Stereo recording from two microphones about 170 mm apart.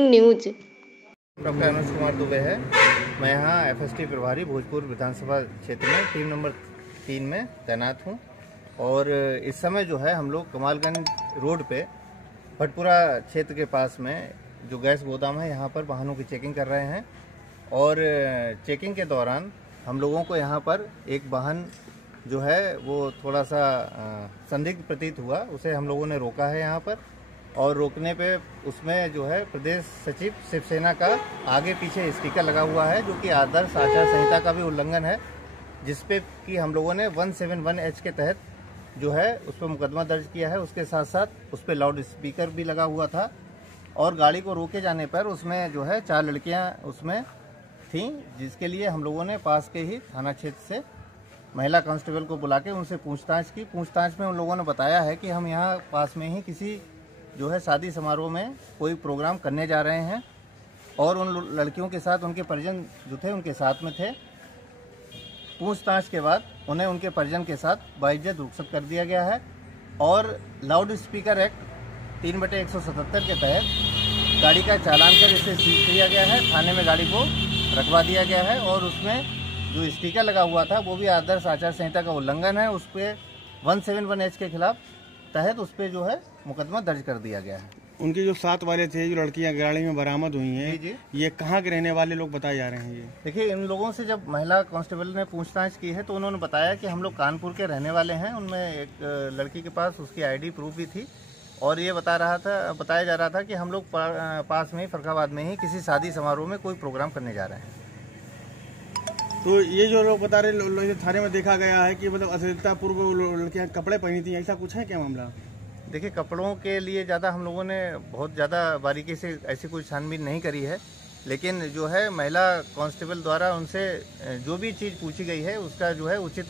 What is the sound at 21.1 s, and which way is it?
Speech, 40° right (ahead or behind).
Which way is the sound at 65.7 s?
40° right (ahead or behind).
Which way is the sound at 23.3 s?
50° right (ahead or behind).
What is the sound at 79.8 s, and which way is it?
Speech, 40° right (ahead or behind).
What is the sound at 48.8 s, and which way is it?
Speech, 40° right (ahead or behind).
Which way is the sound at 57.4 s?
35° right (ahead or behind).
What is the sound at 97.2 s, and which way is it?
Speech, 25° right (ahead or behind).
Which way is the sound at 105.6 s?
Centre (ahead or behind).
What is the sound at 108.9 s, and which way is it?
Speech, 55° right (ahead or behind).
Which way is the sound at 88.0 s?
75° right (ahead or behind).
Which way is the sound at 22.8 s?
20° right (ahead or behind).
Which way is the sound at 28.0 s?
45° right (ahead or behind).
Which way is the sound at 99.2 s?
10° right (ahead or behind).